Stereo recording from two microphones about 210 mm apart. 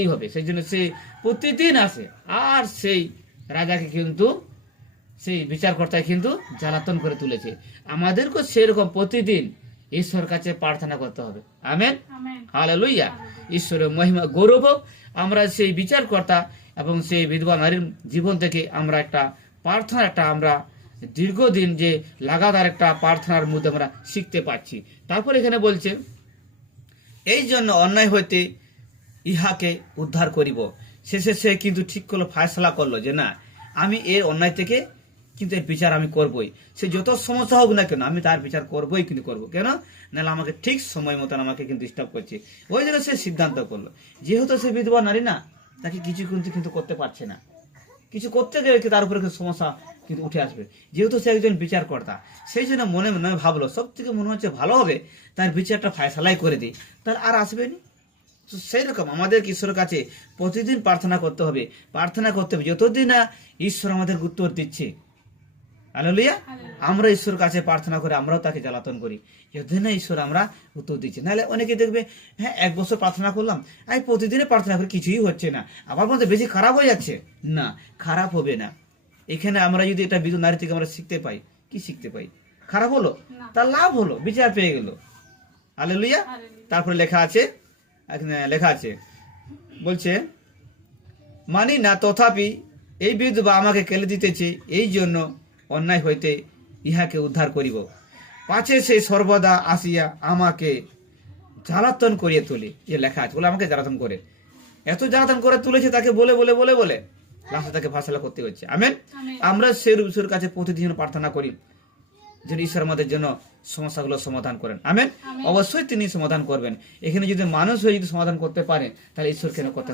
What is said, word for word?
হবে, সেই জন্য সে প্রতিদিন আসে আর সেই রাজাকে কিন্তু সেই বিচারকর্তায় কিন্তু জ্বালাতন করে তুলেছে। আমাদেরকে সেরকম প্রতিদিন ঈশ্বর কাছে প্রার্থনা করতে হবে। Amen, hallelujah. ঈশ্বরের মহিমা গৌরব হোক। আমরা সেই বিচারকর্তা এবং সেই বিধবা নারীর জীবন থেকে আমরা একটা প্রার্থনা একটা আমরা দীর্ঘদিন যে লাগাতার একটা প্রার্থনার মধ্যে আমরা শিখতে পাচ্ছি। তারপর এখানে বলছে এই জন্য অন্যায় হইতে ইহাকে উদ্ধার করিব। শেষে সে কিন্তু ঠিক করলো, ফয়সলা করলো যে না, আমি এর অন্যায় থেকে কিন্তু এর বিচার আমি করবই। সে যত সমস্যা হোক না কেন আমি তার বিচার করবই, কিন্তু করবো কেন, নাহলে আমাকে ঠিক সময় মতন আমাকে কিন্তু ডিস্টার্ব করছে। ওই জন্য সে সিদ্ধান্ত করলো, যেহেতু সে বিধবা নারী না, তাকে কিছু কিন্তু কিন্তু করতে পারছে না, কিছু করতে গেলে তার উপরে সমস্যা কিন্তু উঠে আসবে। যেহেতু সে একজন বিচারকর্তা, সেই জন্য মনে মনে ভাবলো সব থেকে মনে হচ্ছে ভালো হবে তার বিচারটা ফয়সালাই করে দিই, তার আর আসবেনি। তো সেই রকম আমাদের ঈশ্বরের কাছে প্রতিদিন প্রার্থনা করতে হবে, প্রার্থনা করতে হবে যতদিন না ঈশ্বর আমাদের উত্তর দিচ্ছে। হালেলুয়া। আমরা ঈশ্বরের কাছে প্রার্থনা করে আমরাও তাকে জ্বালাতন করি, যতদিন না ঈশ্বর আমরা উত্তর দিচ্ছি। নাহলে অনেকে দেখবে হ্যাঁ এক বছর প্রার্থনা করলাম, আমি প্রতিদিনে প্রার্থনা করি, কিছুই হচ্ছে না, আবার মধ্যে বেশি খারাপ হয়ে যাচ্ছে। না, খারাপ হবে না। এখানে আমরা যদি এটা বিধবা নারী থেকে আমরা শিখতে পাই, কি শিখতে পাই? খারাপ হলো, তার লাভ হলো, বিচার পেয়ে গেল। হালেলুয়া। তারপরে লেখা আছে, লেখা আছে বলছে মানি না, তথাপি এই বিধবা আমাকে কেলে দিতেছে, এই জন্য অন্যায় হইতে ইহাকে উদ্ধার করিব। পাছে সে সর্বদা আসিয়া আমাকে জ্বালাতন করিয়ে তোলে। যে লেখা আছে বলে আমাকে জ্বালাতন করে, এত জ্বালাতন করে তুলেছে তাকে বলে বলে বলে বলে লাস্টে তাকে ফয়সালা করতে হচ্ছে। আমেন। আমরা সেই ঈশ্বরের কাছে প্রতিদিন প্রার্থনা করি যেন ঈশ্বর আমাদের জন্য সমস্যাগুলো সমাধান করেন। আমেন। অবশ্যই তিনি সমাধান করবেন। এখানে যদি মানুষ হয়ে যদি সমাধান করতে পারে, তাহলে ঈশ্বর কেন করতে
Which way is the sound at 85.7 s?
45° left (ahead or behind).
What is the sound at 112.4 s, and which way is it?
Speech, 40° left (ahead or behind).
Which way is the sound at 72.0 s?
45° left (ahead or behind).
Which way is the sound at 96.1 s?
45° left (ahead or behind).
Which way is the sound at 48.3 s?
45° left (ahead or behind).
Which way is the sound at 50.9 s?
40° left (ahead or behind).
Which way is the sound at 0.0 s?
45° left (ahead or behind).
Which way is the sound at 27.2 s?
45° left (ahead or behind).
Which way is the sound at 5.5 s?
45° left (ahead or behind).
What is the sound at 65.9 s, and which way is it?
A man's voice, 45° left (ahead or behind).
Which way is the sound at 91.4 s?
45° left (ahead or behind).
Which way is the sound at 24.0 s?
45° left (ahead or behind).